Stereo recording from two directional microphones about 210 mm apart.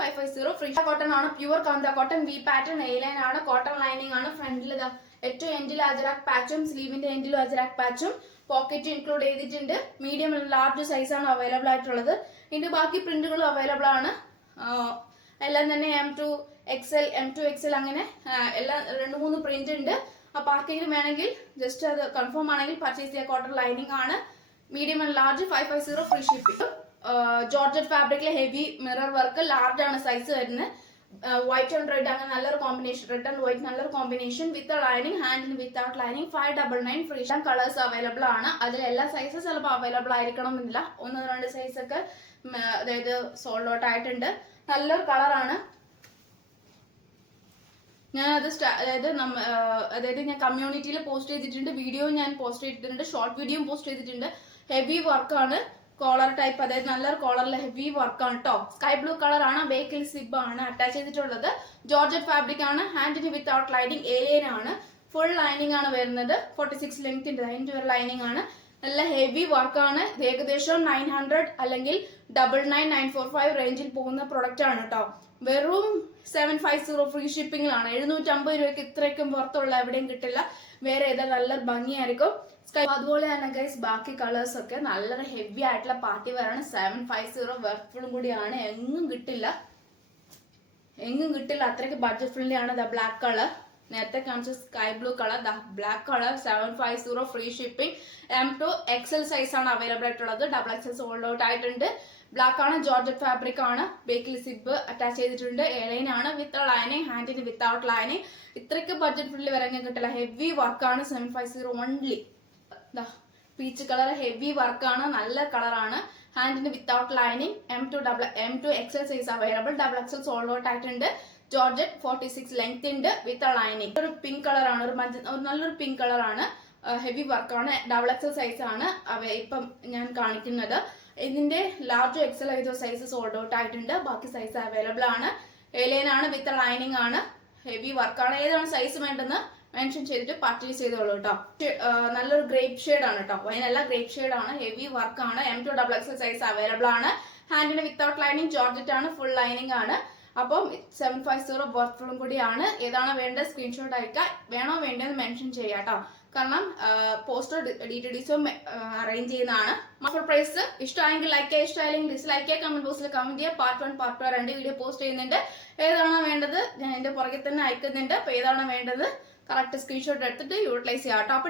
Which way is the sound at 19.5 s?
15° left (ahead or behind).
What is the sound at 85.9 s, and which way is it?
A woman's voice, 20° left (ahead or behind).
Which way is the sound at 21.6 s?
15° left (ahead or behind).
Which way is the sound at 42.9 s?
15° left (ahead or behind).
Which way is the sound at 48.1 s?
20° left (ahead or behind).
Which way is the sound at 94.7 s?
20° left (ahead or behind).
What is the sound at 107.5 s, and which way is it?
A woman's voice, 20° left (ahead or behind).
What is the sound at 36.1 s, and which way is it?
A woman's voice, 20° left (ahead or behind).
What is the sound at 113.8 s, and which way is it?
A woman's voice, 20° left (ahead or behind).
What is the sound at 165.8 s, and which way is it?
A woman's voice, 15° left (ahead or behind).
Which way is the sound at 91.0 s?
20° left (ahead or behind).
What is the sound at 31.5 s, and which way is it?
A woman's voice, 15° left (ahead or behind).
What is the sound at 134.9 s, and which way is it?
A woman's voice, 20° left (ahead or behind).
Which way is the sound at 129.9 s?
20° left (ahead or behind).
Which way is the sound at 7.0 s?
20° left (ahead or behind).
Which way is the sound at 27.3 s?
20° left (ahead or behind).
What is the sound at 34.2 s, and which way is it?
A woman's voice, 20° left (ahead or behind).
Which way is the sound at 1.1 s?
20° left (ahead or behind).